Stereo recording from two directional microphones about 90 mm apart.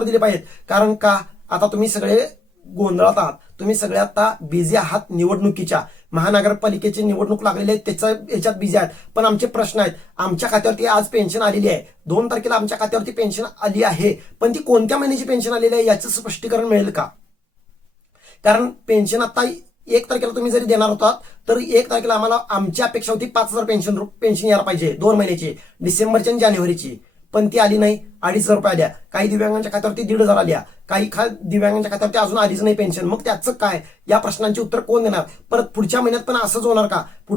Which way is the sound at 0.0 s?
20° right (ahead or behind).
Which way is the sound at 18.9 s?
15° right (ahead or behind).